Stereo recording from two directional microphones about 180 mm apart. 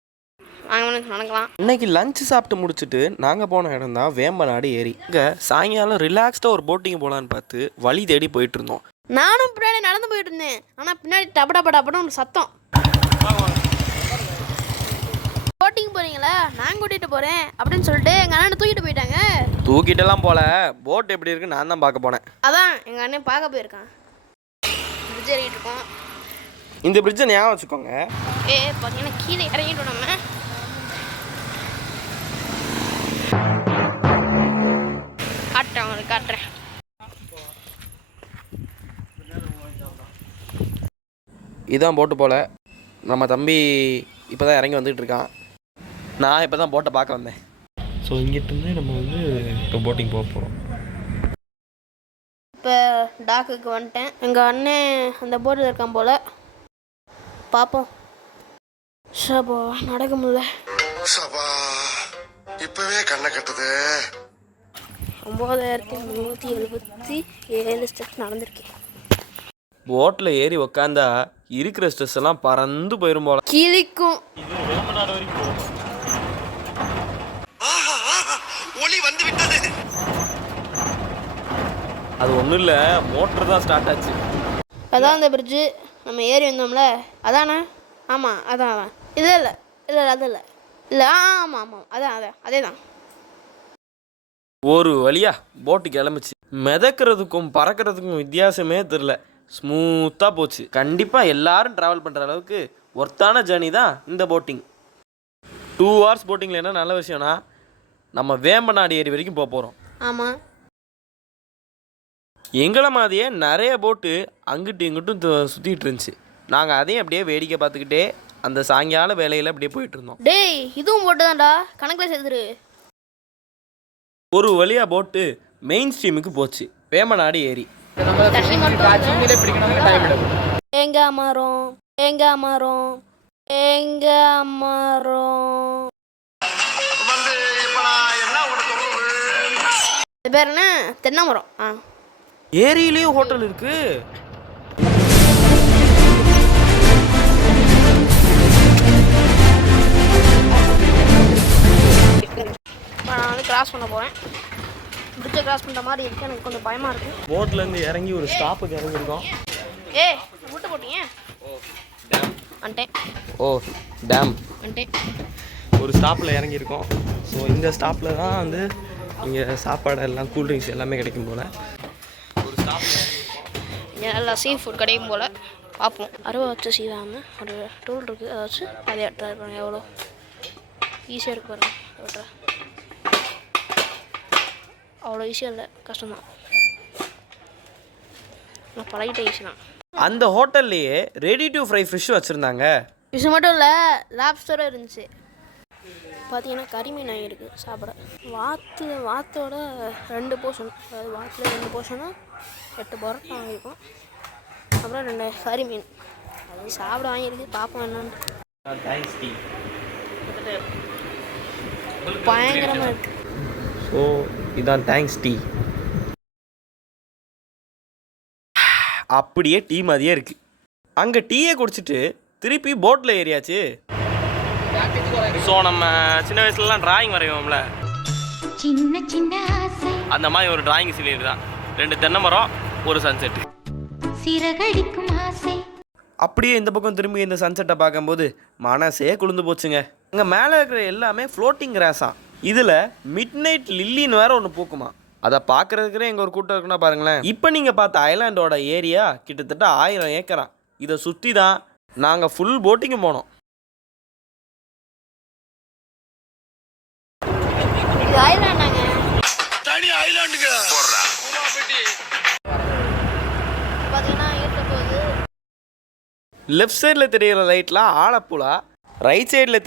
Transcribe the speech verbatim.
இன்னைக்கு லஞ்ச் சாப்பிட்டு முடிச்சுட்டு நாங்கள் போன இடம் தான் வேம்பநாடு ஏரி. இங்கே சாயங்காலம் ரிலாக்ஸ்டாக ஒரு போட்டிங் போகலான்னு பார்த்து வழி தேடி போயிட்டு இருந்தோம். நானும் பின்னாடி நடந்து போயிட்டு இருந்தேன். ஆனால் பின்னாடி டப டப டபன்னு ஒரு சத்தம். போட்டிங் போறீங்களா, நான் கூட்டிட்டு போறேன் அப்படின்னு சொல்லிட்டு எங்க அண்ணன் தூக்கிட்டு போயிட்டாங்க. தூக்கிட்டு எல்லாம் போல, போட் எப்படி இருக்கு நான் தான் பார்க்க போனேன். அதான் எங்க அண்ணன் பார்க்க போயிருக்கான். பிரிட்ஜ் ஏறிட்டு இருக்கோம். இந்த பிரிட்ஜை ஞாபகம் வச்சுக்கோங்க. ஏ பார்த்தீங்கன்னா கீழே இறங்கிட்டோம் நம்ம. காட்டுறேன் உங்களுக்கு காட்டுறேன். இதான் போட்டு போல. நம்ம தம்பி இப்போ தான் இறங்கி வந்துகிட்டு இருக்கான். நான் இப்போ தான் போட்டை பார்க்க வந்தேன். ஸோ இங்கிட்டிருந்து நம்ம வந்து இப்போ போட்டிங் போக போகிறோம். இப்போ டாக்குக்கு வந்துட்டேன். எங்கள் அண்ணன் அந்த போட்டில் இருக்கான் போல். பார்ப்போம். ஷபா நடக்க முடியல. ஷபா இப்போவே கண்ணை கட்டுது. ஒம்பதாயிரத்தி முந்நூற்றி எழுபத்தி ஏழு ஸ்டெப்ஸ் நடந்திருக்கேன். போட்டில் ஏறி உக்காந்தா இருக்கிற ஸ்ட்ரெஸ் எல்லாம் பறந்து போயிரும் போல. கிளிக்கும் ஒளி வந்து விட்டது. அது ஒன்றும் இல்லை, மோட்டர் தான் ஸ்டார்ட் ஆச்சு. அதான் அந்த பிரிட்ஜு நம்ம ஏறி வந்தோம்ல, அதானே? ஆமாம் அதான் அதான். இல்லை இல்லை இல்லை அது இல்லை இல்லை ஆமாம் ஆமாம் அதான் அதான் அதே தான். ஒரு வழியா போட்டு கிளம்பிச்சு. மிதக்கிறதுக்கும் பறக்கிறதுக்கும் வித்தியாசமே தெரில. ஸ்மூத்தாக போச்சு. கண்டிப்பாக எல்லாரும் ட்ராவல் பண்ணுற அளவுக்கு ஒர்த்தான ஜேர்னி தான் இந்த போட்டிங். டூ ஹவர்ஸ் போட்டிங்கில் என்ன நல்ல விஷயம்னா நம்ம வேம்பநாடு ஏரி வரைக்கும் போக போகிறோம். ஆமாம், எங்களை மாதிரியே நிறைய போட்டு அங்கிட்டும் இங்கிட்டும் சுற்றிட்டு இருந்துச்சு. நாங்கள் அதையும் அப்படியே வேடிக்கை பார்த்துக்கிட்டே அந்த சாயங்கால வேலையில் அப்படியே போயிட்டு இருந்தோம். டேய் இதுவும் போட்டு தான்டா, கணக்கில் சேர்த்துரு. ஒரு வழியாக போட்டு மெயின் ஸ்ட்ரீமுக்கு போச்சு, வேம்பநாடு ஏரி. எங்க மரம் எங்க மரம் எங்க மரம் பேர் என்ன? தென்னை மரம். ஆ ஏரியிலேயும் ஹோட்டல் இருக்கு. நான் வந்து கிராஸ் பண்ண போறேன். பிரிட்ஜை கிராஸ் பண்ணுற மாதிரி இருக்கு. எனக்கு கொஞ்சம் பயமாக இருக்குது. போட்லேருந்து இறங்கி ஒரு ஸ்டாப்புக்கு இறங்கிருக்கோம். ஏ விட்டு போட்டீங்க. ஓ டேம் வந்துட்டேன். ஓ டேம் வந்துட்டேன். ஒரு ஸ்டாப்பில் இறங்கியிருக்கோம். ஸோ இந்த ஸ்டாப்பில் தான் வந்து இங்கே சாப்பாடு எல்லாம் கூல்ட்ரிங்க்ஸ் எல்லாமே கிடைக்கும் போல். ஒரு ஸ்டாப்பில் இறங்கியிருக்கோம். இங்கே நல்லா சீ ஃபுட் கிடைக்கும் போல். பார்ப்போம். அறுவை வச்சு செய்வாமல் ஒரு டூல் இருக்குது, அதை வச்சு அதை ட்ரை பண்ணுங்க. எவ்வளோ ஈஸியாக இருக்கு பாருங்கள். ஓட்டுற அவ்வளோ ஈஸியாக இல்லை, கஷ்டம்தான். நான் பழகிட்ட ஈஸி தான். அந்த ஹோட்டல்லையே ரெடி டு ஃப்ரை ஃபிஷ் வச்சுருந்தாங்க. ஃபிஷ் மட்டும் இல்லை, லாப்ஸ்டரும் இருந்துச்சு. பார்த்தீங்கன்னா கறிமீன் ஆகி இருக்குது சாப்பிட. வாத்து வாத்தோட ரெண்டு போர்ஷன், அதாவது வாத்தில் ரெண்டு போர்ஷனும் எட்டு பரோட்டா வாங்கியிருக்கோம். அப்புறம் ரெண்டு கறிமீன் அதாவது சாப்பிட வாங்கியிருக்கு. பார்ப்போம் என்னன்னு. பயங்கரமாக இருக்குது. ஸோ இதான் தேங்க்ஸ் டீ. அப்படியே டீ மாதிரியே இருக்குது. அங்கே டீயை குடிச்சிட்டு திருப்பி போட்டில் ஏறியாச்சு. ஸோ நம்ம சின்ன வயசுலலாம் டிராயிங் வரைவோம்ல, சின்ன சின்ன அந்த மாதிரி ஒரு டிராயிங் சிலியர் தான். ரெண்டு தென்னை மரம், ஒரு சன்செட். அப்படியே இந்த பக்கம் திரும்பி இந்த சன்செட்டை பார்க்கும்போது மனசே குளிர்ந்து போச்சுங்க. அங்கே மேலே இருக்கிற எல்லாமே ஃப்ளோட்டிங் கிராஸாக. இதில் மிட் நைட் லில்லின்னு வேற ஒன்று பூக்குமா. அதை பார்க்குறதுக்குறே எங்கள் ஒரு கூட்டம் இருக்குன்னா பாருங்களேன். இப்போ நீங்கள் பார்த்த ஐலாண்டோட ஏரியா கிட்டத்தட்ட ஆயிரம் ஏக்கரா. இதை சுற்றி தான் நாங்கள் ஃபுல் போட்டிங்கு போனோம். லெஃப்ட் சைடில் தெரிகிற லைட்லாம் ஆலப்புழா, ரைட் சைடில்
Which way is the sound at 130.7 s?
45° right (ahead or behind).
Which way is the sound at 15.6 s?
90° right.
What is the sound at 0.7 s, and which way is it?
Speech, 10° right (ahead or behind).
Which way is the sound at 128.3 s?
5° left (ahead or behind).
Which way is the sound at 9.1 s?
75° right (ahead or behind).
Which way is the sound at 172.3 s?
5° left (ahead or behind).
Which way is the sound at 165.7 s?
Centre (ahead or behind).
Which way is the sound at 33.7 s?
Centre (ahead or behind).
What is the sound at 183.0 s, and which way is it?
Music, 30° left (ahead or behind).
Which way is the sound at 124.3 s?
35° right (ahead or behind).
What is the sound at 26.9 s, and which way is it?
Speech, 45° right (ahead or behind).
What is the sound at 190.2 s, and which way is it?
Speech, 40° right (ahead or behind).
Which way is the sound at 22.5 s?
55° right (ahead or behind).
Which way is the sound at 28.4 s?
5° left (ahead or behind).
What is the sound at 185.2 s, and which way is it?
A woman's voice, 5° left (ahead or behind).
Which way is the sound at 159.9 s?
Centre (ahead or behind).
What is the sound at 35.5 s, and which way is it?
Vehicle, centre (ahead or behind).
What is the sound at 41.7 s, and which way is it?
Speech, 45° right (ahead or behind).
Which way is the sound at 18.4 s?
55° right (ahead or behind).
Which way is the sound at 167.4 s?
15° left (ahead or behind).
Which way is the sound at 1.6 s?
40° right (ahead or behind).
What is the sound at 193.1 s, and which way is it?
A woman's voice, 50° right (ahead or behind).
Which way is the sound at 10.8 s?
50° right (ahead or behind).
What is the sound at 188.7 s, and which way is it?
A woman's voice, centre (ahead or behind).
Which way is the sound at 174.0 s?
5° right (ahead or behind).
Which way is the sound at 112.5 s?
50° right (ahead or behind).